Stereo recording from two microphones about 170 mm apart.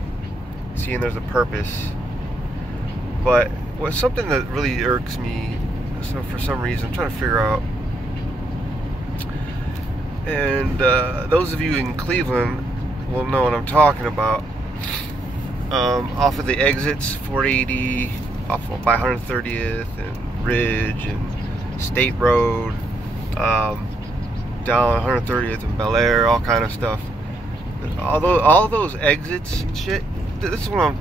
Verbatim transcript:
seeing there's a purpose. But what's something that really irks me, so for some reason, I'm trying to figure out. And uh, those of you in Cleveland will know what I'm talking about. Um, off of the exits, four eighty, off of by one hundred thirtieth and Ridge and State Road, um, down one hundred thirtieth and Bel Air, all kind of stuff. Although all those exits and shit, this is what I'm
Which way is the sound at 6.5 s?
Centre (ahead or behind).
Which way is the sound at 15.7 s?
Centre (ahead or behind).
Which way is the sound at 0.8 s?
10° left (ahead or behind).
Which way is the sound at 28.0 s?
10° left (ahead or behind).